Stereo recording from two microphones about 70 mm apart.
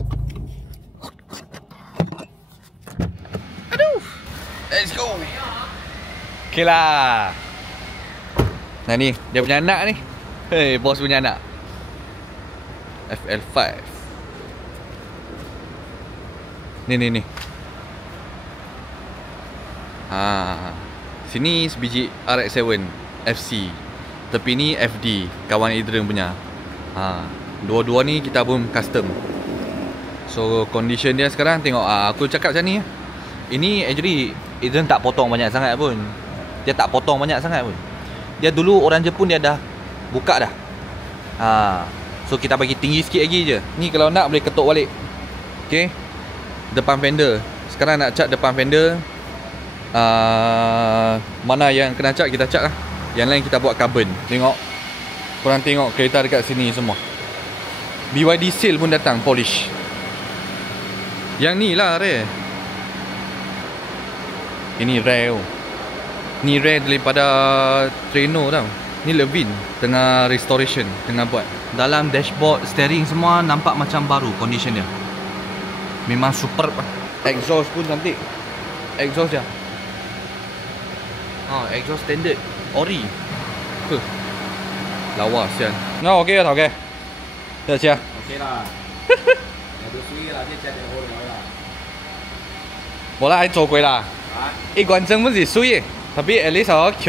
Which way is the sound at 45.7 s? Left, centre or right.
Centre.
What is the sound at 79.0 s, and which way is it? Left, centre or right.
A man's voice, centre.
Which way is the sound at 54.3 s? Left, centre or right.
Centre.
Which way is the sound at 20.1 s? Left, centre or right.
Centre.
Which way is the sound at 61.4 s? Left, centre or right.
Centre.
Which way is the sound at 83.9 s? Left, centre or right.
Centre.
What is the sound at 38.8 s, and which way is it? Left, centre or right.
Speech, centre.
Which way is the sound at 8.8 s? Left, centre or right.
Centre.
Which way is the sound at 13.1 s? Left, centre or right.
Centre.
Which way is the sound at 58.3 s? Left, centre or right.
Centre.